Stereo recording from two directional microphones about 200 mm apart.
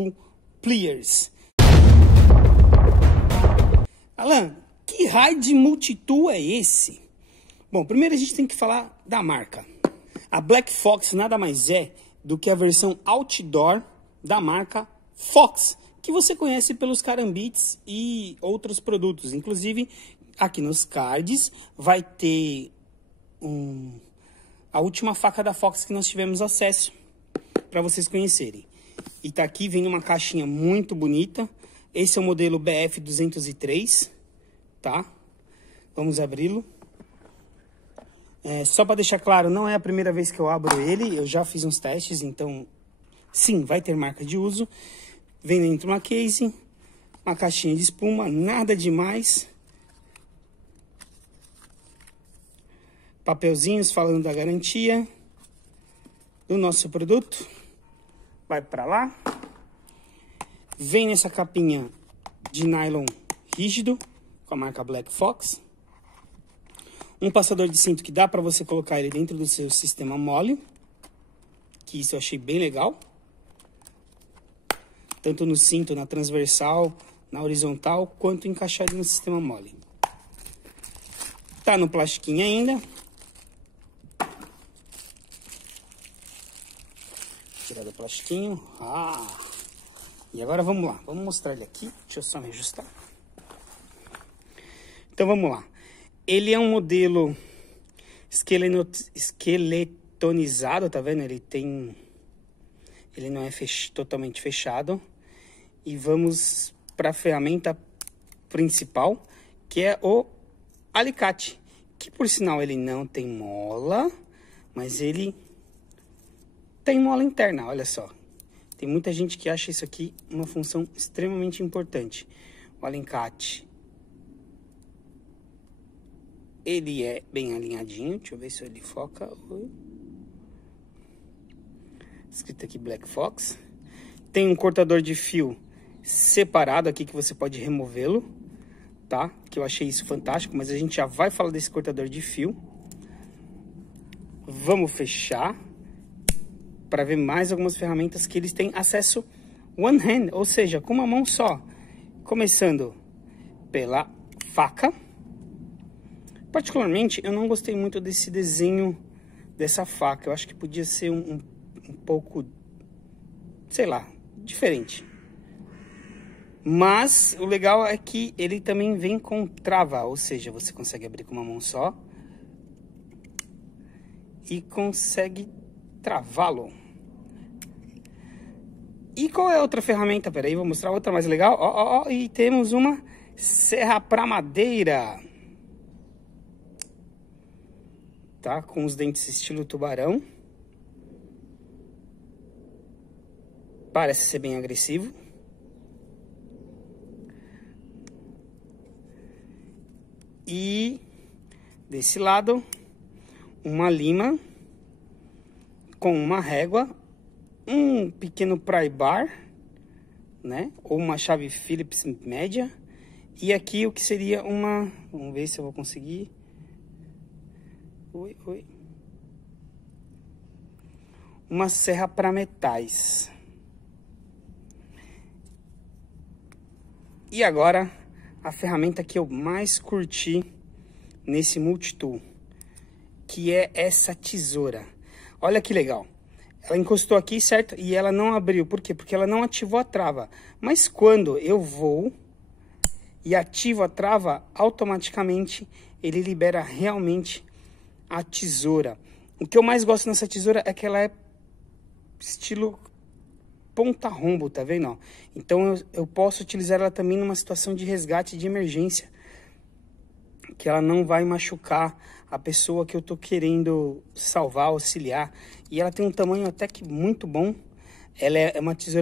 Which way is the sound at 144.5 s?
5° left (ahead or behind).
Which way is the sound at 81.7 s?
35° right (ahead or behind).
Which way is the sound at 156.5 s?
5° left (ahead or behind).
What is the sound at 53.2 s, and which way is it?
Speech, 35° right (ahead or behind).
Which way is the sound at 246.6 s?
Centre (ahead or behind).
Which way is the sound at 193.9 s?
5° left (ahead or behind).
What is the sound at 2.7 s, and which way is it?
Music, centre (ahead or behind).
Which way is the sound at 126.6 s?
5° left (ahead or behind).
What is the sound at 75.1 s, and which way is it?
Speech, 30° right (ahead or behind).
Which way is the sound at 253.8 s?
Centre (ahead or behind).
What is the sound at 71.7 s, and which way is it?
Speech, 30° right (ahead or behind).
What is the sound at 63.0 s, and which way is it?
Chopping, 15° right (ahead or behind).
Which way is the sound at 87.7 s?
25° right (ahead or behind).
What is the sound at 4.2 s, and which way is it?
A woman's voice, 35° right (ahead or behind).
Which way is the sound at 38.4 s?
30° right (ahead or behind).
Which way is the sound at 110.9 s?
Centre (ahead or behind).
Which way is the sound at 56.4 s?
35° right (ahead or behind).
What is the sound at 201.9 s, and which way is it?
Speech, 5° left (ahead or behind).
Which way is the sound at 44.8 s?
35° right (ahead or behind).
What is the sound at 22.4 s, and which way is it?
Speech, 30° right (ahead or behind).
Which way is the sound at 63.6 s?
30° right (ahead or behind).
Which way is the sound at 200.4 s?
5° left (ahead or behind).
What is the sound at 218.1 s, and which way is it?
Speech, centre (ahead or behind).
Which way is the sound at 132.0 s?
Centre (ahead or behind).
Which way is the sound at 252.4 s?
Centre (ahead or behind).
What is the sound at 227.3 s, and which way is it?
Speech, centre (ahead or behind).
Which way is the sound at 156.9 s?
5° left (ahead or behind).